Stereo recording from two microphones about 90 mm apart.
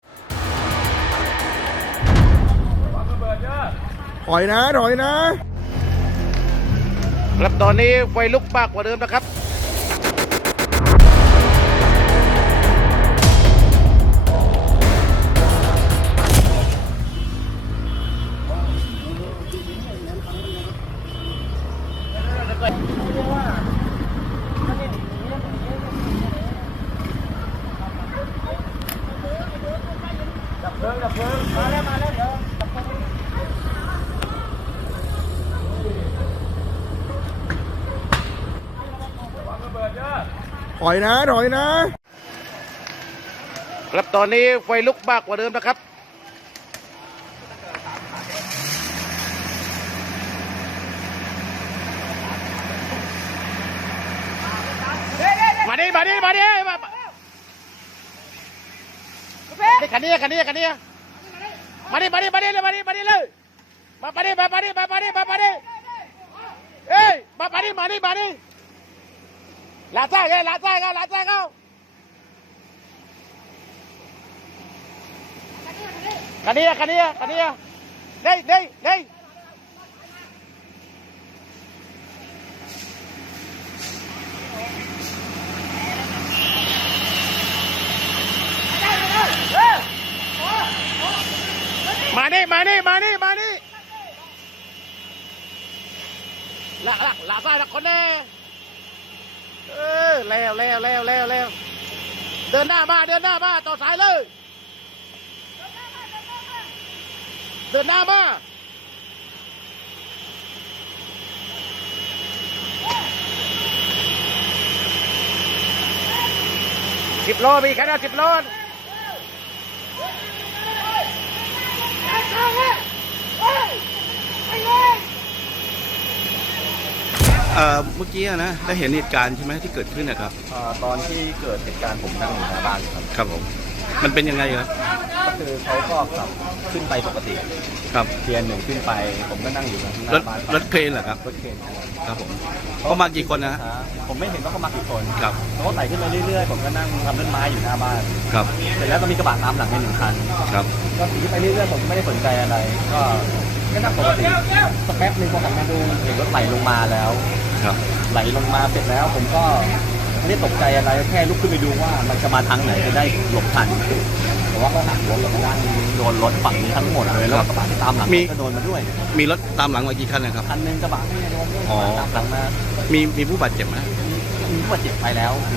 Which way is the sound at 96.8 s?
90° right.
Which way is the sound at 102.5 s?
60° right (ahead or behind).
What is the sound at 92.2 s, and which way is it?
Speech, 5° right (ahead or behind).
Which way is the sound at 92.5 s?
15° right (ahead or behind).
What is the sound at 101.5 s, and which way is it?
Vehicle, centre (ahead or behind).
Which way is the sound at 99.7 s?
40° right (ahead or behind).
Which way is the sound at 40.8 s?
25° right (ahead or behind).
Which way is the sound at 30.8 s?
Centre (ahead or behind).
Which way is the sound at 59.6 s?
Centre (ahead or behind).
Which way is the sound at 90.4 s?
Centre (ahead or behind).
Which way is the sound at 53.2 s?
15° left (ahead or behind).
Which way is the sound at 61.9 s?
15° left (ahead or behind).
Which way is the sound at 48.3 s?
10° left (ahead or behind).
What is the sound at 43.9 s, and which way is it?
Speech, 5° right (ahead or behind).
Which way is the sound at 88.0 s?
15° left (ahead or behind).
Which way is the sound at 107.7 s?
85° right.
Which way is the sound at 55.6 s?
5° right (ahead or behind).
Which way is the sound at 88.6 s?
5° left (ahead or behind).